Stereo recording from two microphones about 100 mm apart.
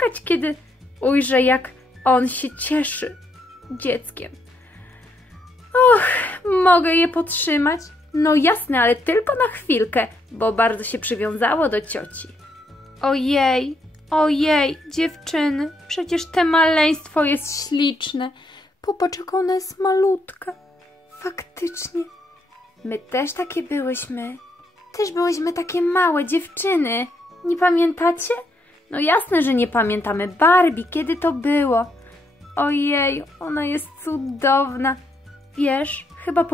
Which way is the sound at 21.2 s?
30° left (ahead or behind).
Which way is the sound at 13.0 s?
5° left (ahead or behind).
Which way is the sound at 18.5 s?
40° left (ahead or behind).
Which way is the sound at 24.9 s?
35° left (ahead or behind).